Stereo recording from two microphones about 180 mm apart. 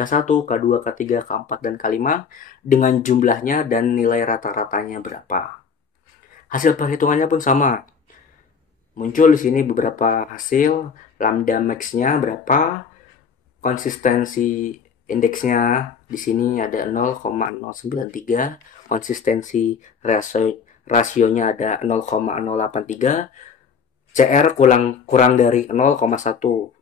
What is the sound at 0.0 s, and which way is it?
Speech, 45° left (ahead or behind).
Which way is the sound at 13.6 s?
45° left (ahead or behind).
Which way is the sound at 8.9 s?
45° left (ahead or behind).